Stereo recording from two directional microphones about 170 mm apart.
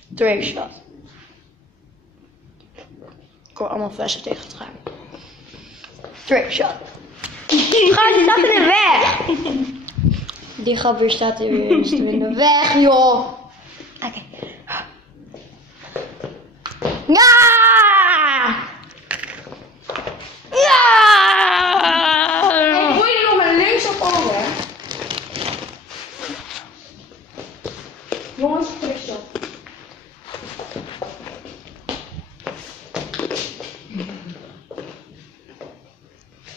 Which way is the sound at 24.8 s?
25° right (ahead or behind).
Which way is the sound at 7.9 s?
10° left (ahead or behind).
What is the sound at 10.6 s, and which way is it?
A woman's voice, 25° right (ahead or behind).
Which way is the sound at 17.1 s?
20° right (ahead or behind).